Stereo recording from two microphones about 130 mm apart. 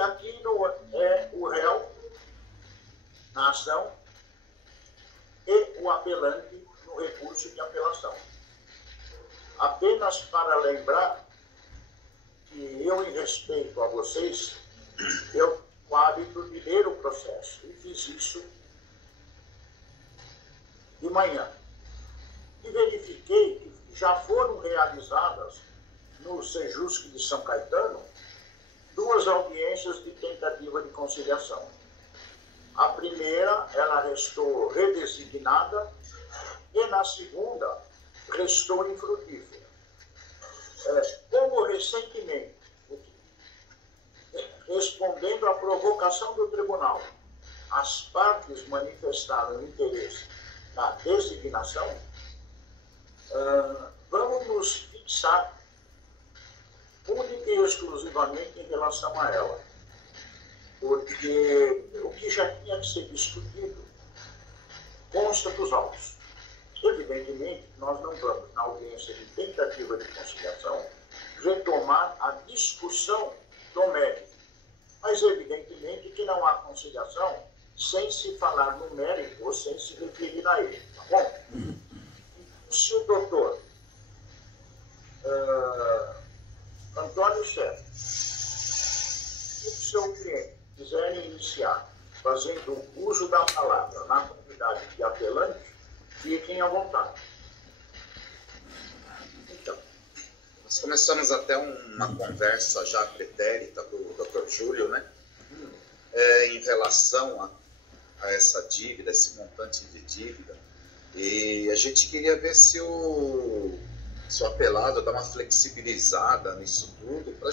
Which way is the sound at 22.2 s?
35° left (ahead or behind).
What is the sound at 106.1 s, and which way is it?
Speech, 30° left (ahead or behind).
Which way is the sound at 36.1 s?
30° left (ahead or behind).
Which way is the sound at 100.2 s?
35° left (ahead or behind).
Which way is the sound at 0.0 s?
30° left (ahead or behind).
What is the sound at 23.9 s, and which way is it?
A man's voice, 35° left (ahead or behind).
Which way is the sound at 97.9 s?
30° left (ahead or behind).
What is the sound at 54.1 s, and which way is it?
A man's voice, 30° left (ahead or behind).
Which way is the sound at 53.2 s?
30° left (ahead or behind).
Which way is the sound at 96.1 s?
35° left (ahead or behind).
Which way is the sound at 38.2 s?
35° left (ahead or behind).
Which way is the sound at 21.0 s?
35° left (ahead or behind).